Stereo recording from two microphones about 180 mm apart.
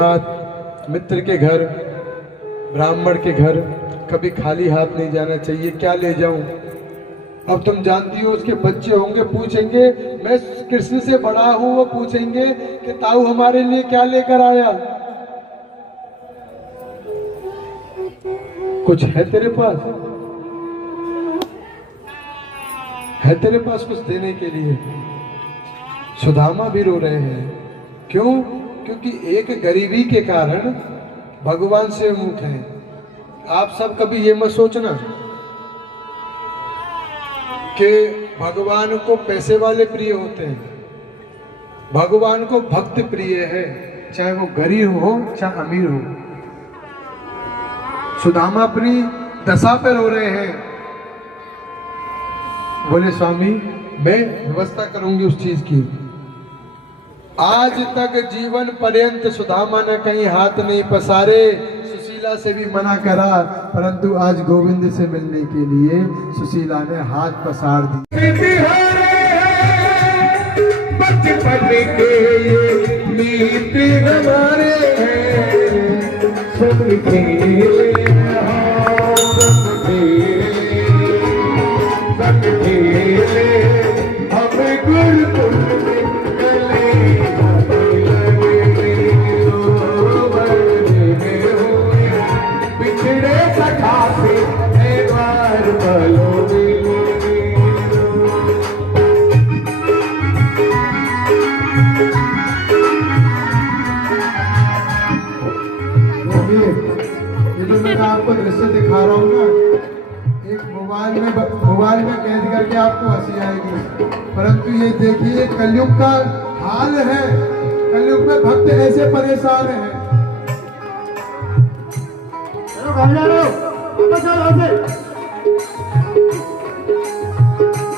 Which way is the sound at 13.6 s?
35° right (ahead or behind).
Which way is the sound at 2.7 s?
35° left (ahead or behind).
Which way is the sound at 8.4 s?
35° right (ahead or behind).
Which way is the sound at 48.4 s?
10° right (ahead or behind).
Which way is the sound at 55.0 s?
30° right (ahead or behind).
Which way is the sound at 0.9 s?
35° left (ahead or behind).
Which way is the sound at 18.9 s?
30° right (ahead or behind).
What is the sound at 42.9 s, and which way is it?
A man's voice, 45° right (ahead or behind).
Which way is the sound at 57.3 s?
35° right (ahead or behind).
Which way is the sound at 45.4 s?
10° right (ahead or behind).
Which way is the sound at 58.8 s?
35° right (ahead or behind).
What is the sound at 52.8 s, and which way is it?
Speech, 25° right (ahead or behind).